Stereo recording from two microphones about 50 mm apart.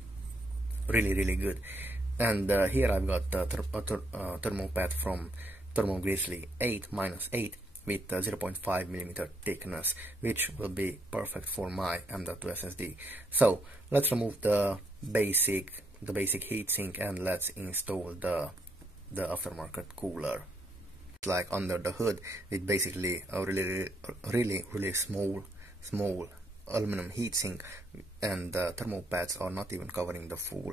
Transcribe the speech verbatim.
really really good. And uh, here I've got uh, ther a, ther a thermal pad from Thermal Grizzly eight minus eight with uh, zero point five millimeter thickness, which will be perfect for my M dot two S S D. So let's remove the basic the basic heatsink and let's install the the aftermarket cooler. It's like under the hood with basically a really really really small small aluminum heatsink, and the thermal pads are not even covering the full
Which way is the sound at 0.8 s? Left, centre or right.
Right.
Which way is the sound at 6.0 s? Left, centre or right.
Right.